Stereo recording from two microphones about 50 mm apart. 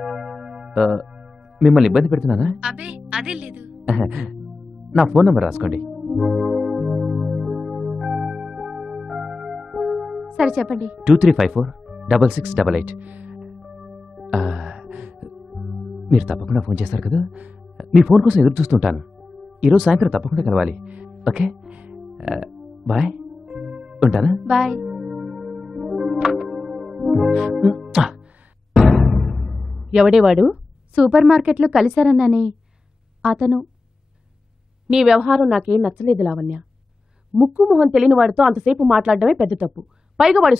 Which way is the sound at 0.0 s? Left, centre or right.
Centre.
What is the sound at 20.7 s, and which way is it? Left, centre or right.
Music, right.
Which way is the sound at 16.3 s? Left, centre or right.
Centre.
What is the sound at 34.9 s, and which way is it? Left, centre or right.
A woman's voice, centre.